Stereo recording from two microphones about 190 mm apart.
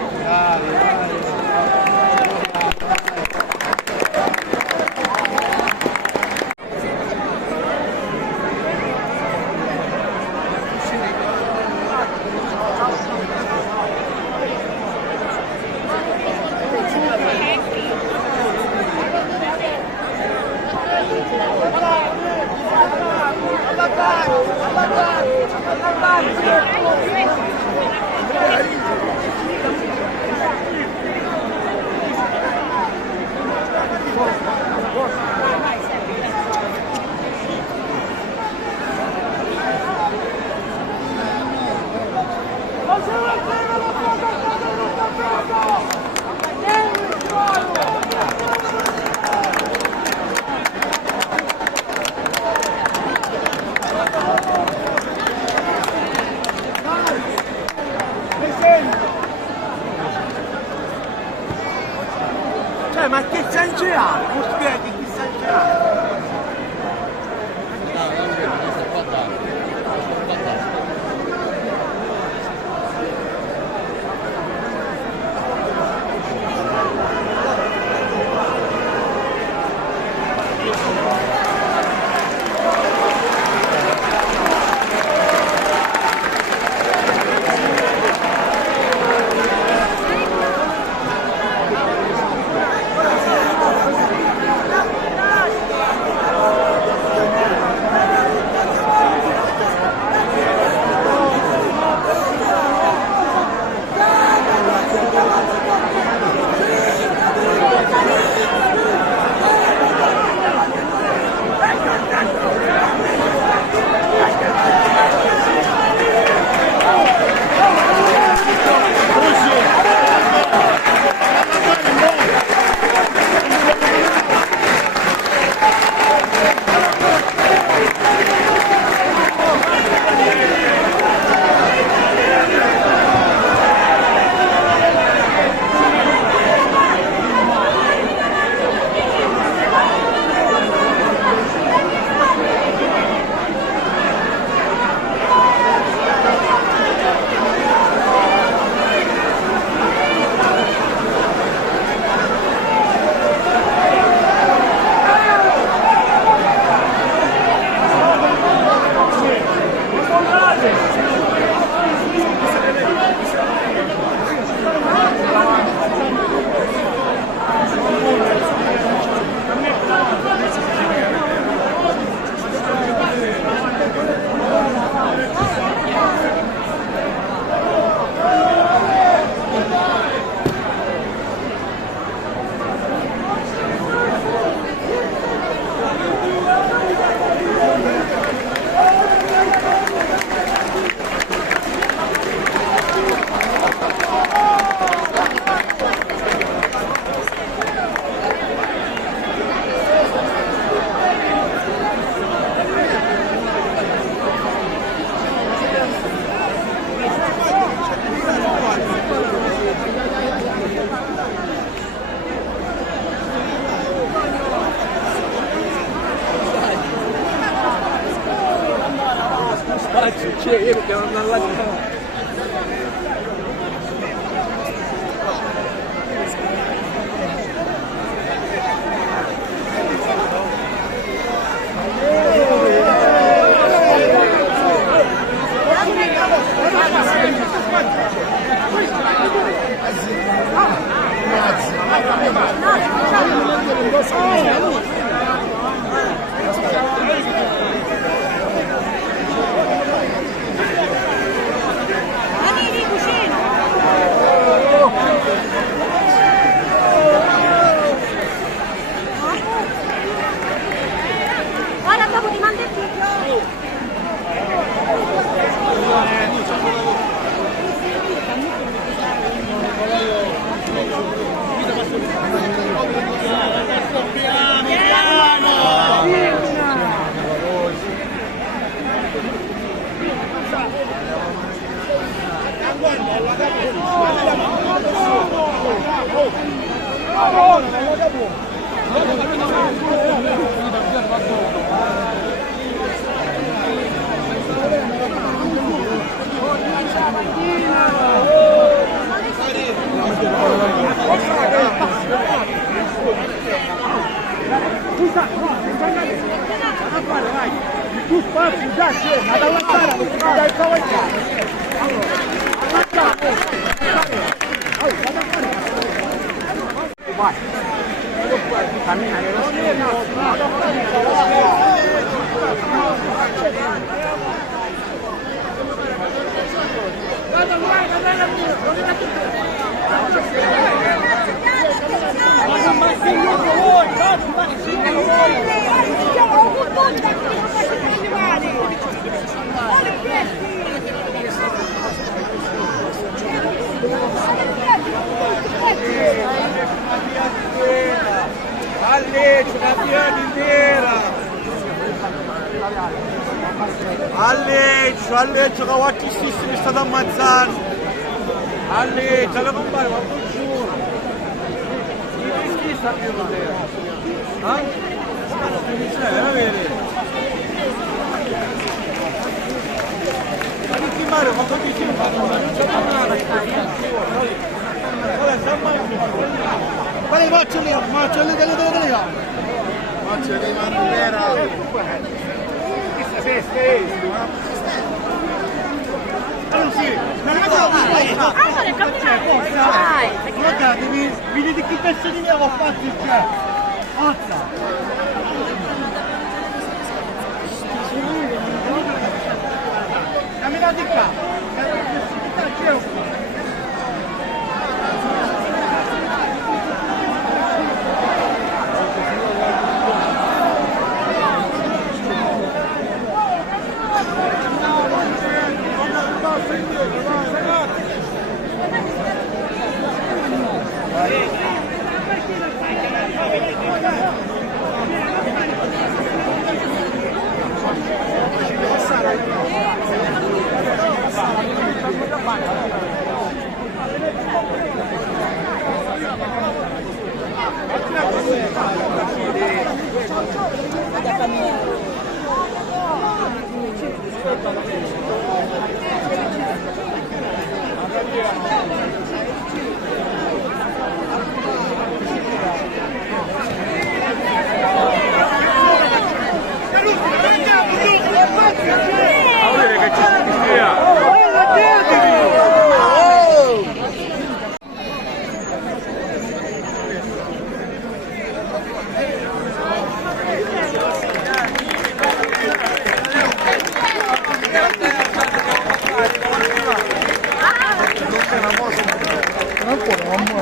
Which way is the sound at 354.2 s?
15° left (ahead or behind).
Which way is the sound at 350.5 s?
55° left (ahead or behind).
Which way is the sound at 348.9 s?
55° left (ahead or behind).